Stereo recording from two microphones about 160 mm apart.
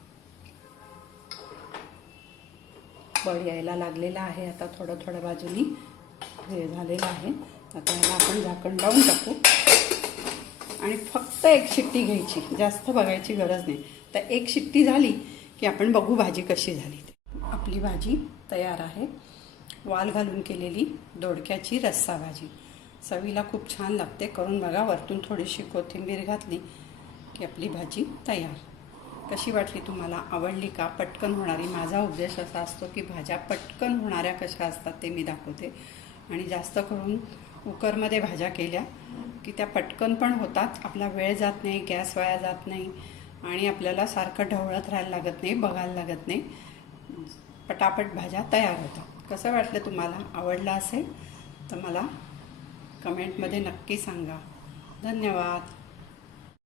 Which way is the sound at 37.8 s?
45° left (ahead or behind).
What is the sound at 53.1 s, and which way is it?
Speech, 45° left (ahead or behind).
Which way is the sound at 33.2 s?
45° left (ahead or behind).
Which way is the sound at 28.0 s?
40° left (ahead or behind).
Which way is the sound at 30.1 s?
45° left (ahead or behind).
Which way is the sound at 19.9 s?
35° left (ahead or behind).